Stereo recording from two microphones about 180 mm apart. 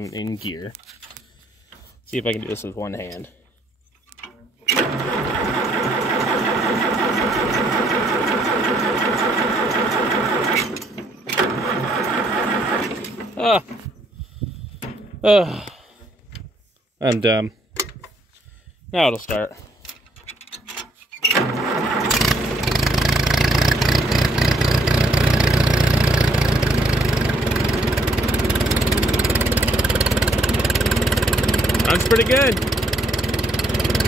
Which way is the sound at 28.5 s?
5° right (ahead or behind).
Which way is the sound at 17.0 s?
20° right (ahead or behind).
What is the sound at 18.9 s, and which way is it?
Speech, 5° left (ahead or behind).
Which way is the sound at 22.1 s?
Centre (ahead or behind).